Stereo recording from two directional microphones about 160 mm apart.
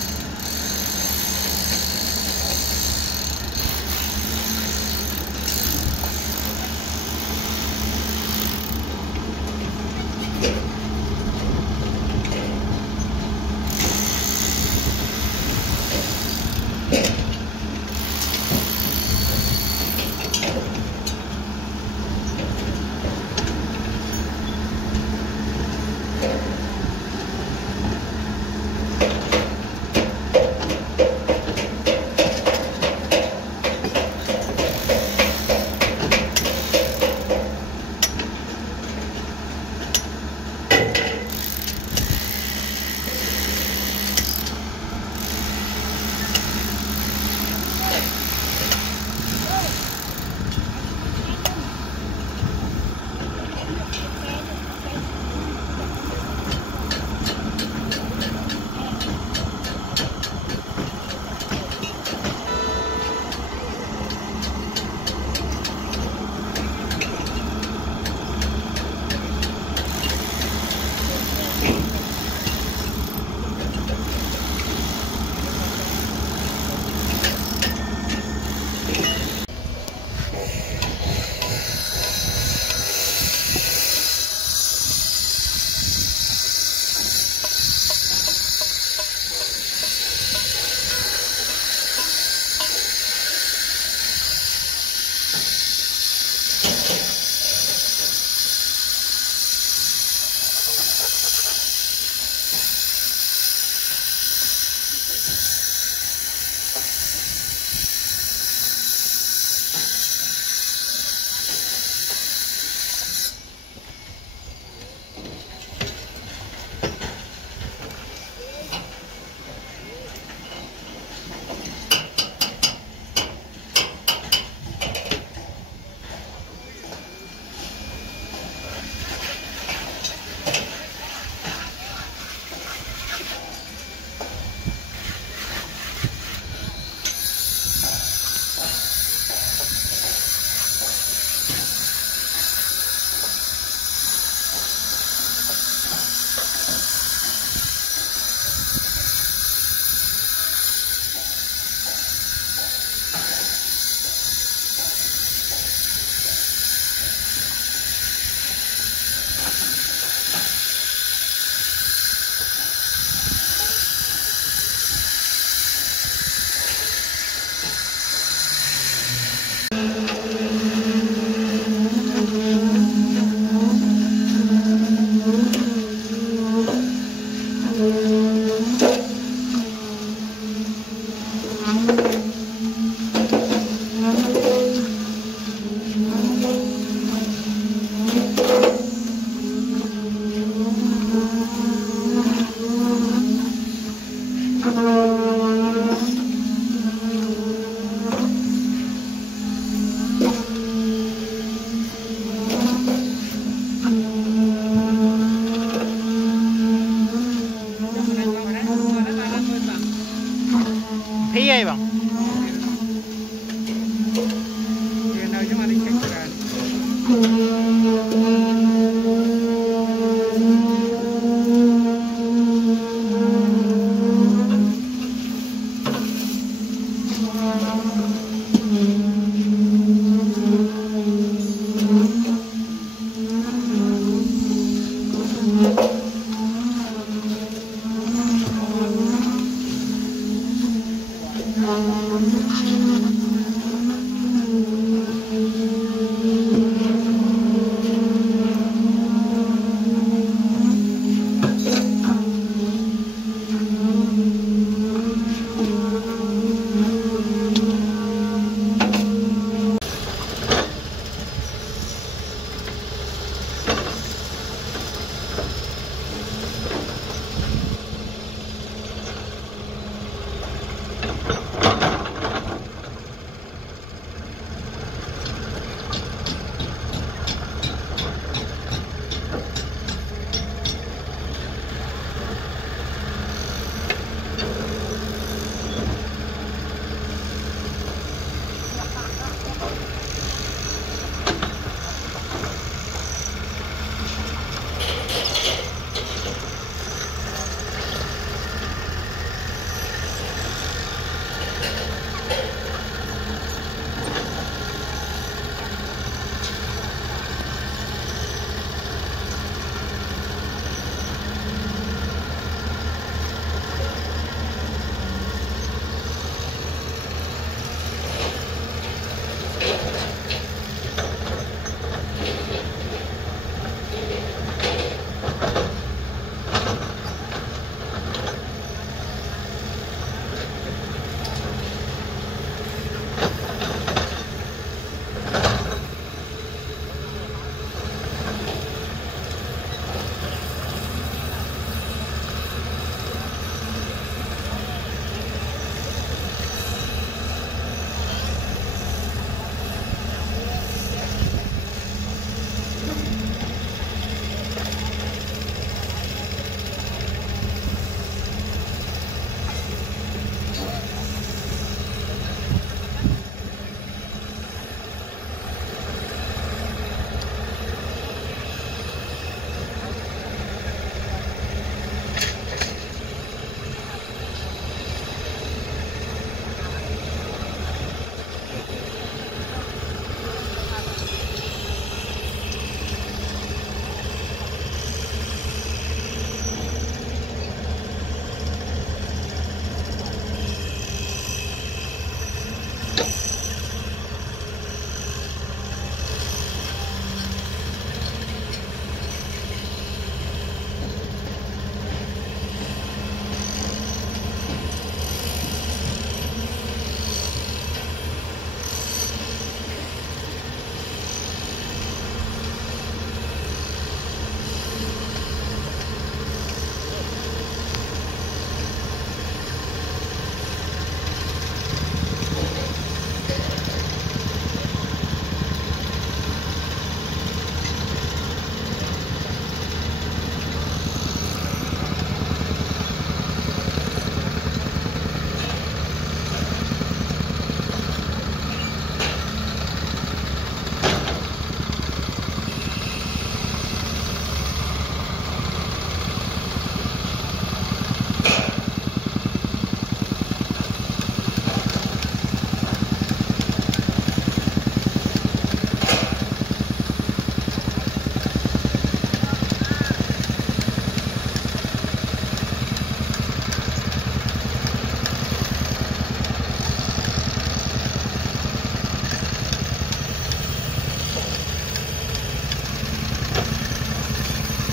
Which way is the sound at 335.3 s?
5° right (ahead or behind).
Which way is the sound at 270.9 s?
15° right (ahead or behind).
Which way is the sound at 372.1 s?
75° right (ahead or behind).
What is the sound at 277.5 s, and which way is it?
Vehicle, 25° left (ahead or behind).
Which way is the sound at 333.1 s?
Centre (ahead or behind).